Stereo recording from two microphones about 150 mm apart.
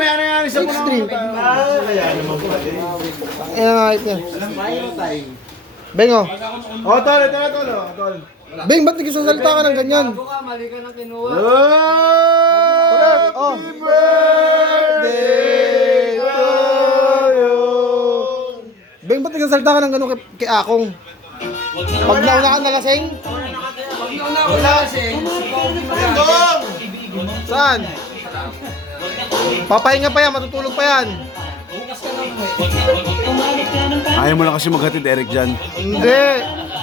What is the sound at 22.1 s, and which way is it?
Speech, 25° right (ahead or behind).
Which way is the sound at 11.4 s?
30° right (ahead or behind).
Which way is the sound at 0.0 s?
5° left (ahead or behind).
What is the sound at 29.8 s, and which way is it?
Speech, centre (ahead or behind).